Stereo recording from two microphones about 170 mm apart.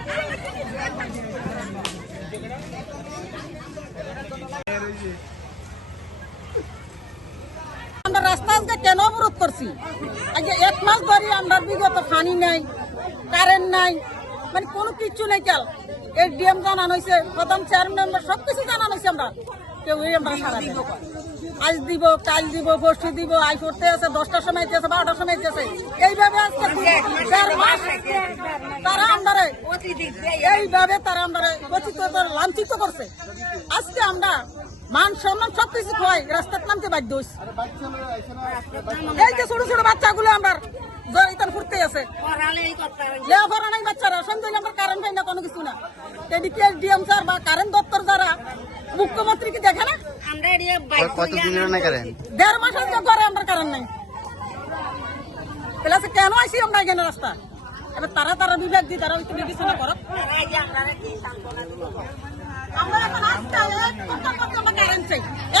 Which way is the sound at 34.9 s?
Centre (ahead or behind).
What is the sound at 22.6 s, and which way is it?
A man's voice, centre (ahead or behind).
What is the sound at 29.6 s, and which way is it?
Speech, 75° left (ahead or behind).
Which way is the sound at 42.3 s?
50° left (ahead or behind).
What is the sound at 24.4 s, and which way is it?
A man's voice, centre (ahead or behind).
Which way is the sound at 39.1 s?
Centre (ahead or behind).